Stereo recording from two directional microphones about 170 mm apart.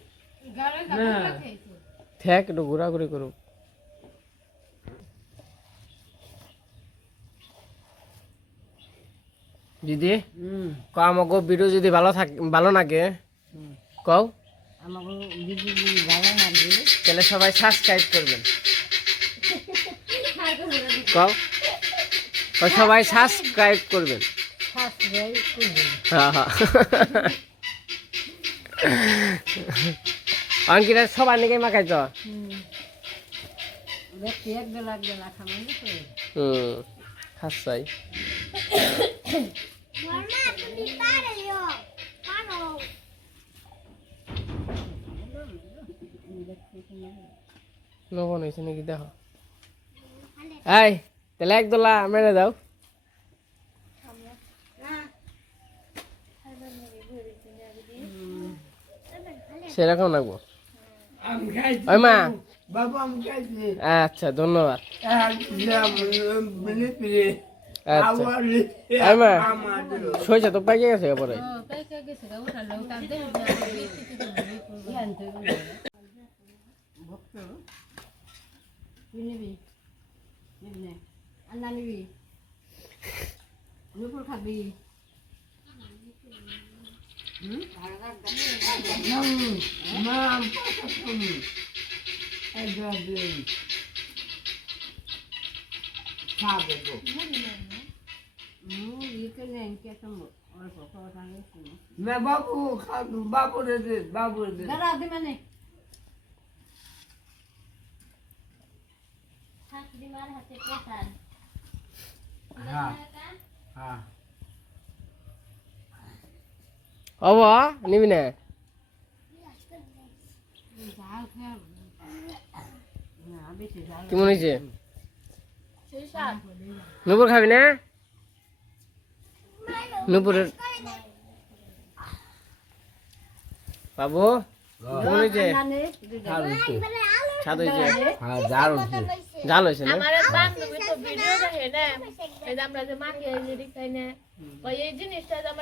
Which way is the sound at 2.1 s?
5° left (ahead or behind).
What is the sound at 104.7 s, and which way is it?
A woman's voice, 15° left (ahead or behind).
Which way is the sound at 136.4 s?
45° right (ahead or behind).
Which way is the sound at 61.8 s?
Centre (ahead or behind).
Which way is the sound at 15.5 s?
35° right (ahead or behind).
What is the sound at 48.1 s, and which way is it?
Speech, 5° left (ahead or behind).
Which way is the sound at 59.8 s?
Centre (ahead or behind).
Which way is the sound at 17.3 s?
Centre (ahead or behind).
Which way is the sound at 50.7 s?
Centre (ahead or behind).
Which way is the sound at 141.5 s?
15° right (ahead or behind).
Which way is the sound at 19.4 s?
30° right (ahead or behind).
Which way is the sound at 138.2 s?
Centre (ahead or behind).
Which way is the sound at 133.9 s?
Centre (ahead or behind).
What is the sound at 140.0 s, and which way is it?
A woman's voice, 10° right (ahead or behind).